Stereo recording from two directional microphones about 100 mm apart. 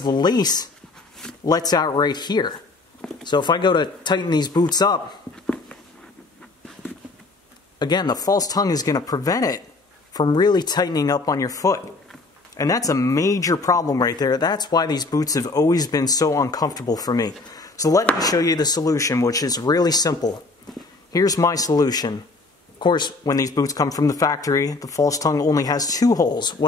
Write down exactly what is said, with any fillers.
The lace lets out right here. So if I go to tighten these boots up, again, the false tongue is going to prevent it from really tightening up on your foot. And that's a major problem right there. That's why these boots have always been so uncomfortable for me. So let me show you the solution, which is really simple. Here's my solution. Of course, when these boots come from the factory, the false tongue only has two holes. Well,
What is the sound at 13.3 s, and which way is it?
Speech, 35° left (ahead or behind).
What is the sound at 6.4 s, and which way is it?
Writing, 5° left (ahead or behind).